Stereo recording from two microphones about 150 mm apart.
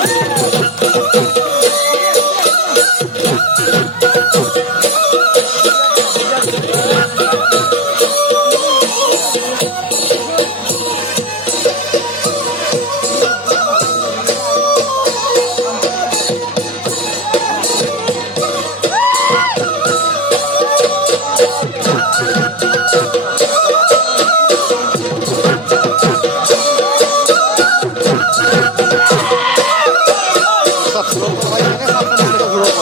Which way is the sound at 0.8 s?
45° left (ahead or behind).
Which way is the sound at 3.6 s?
40° left (ahead or behind).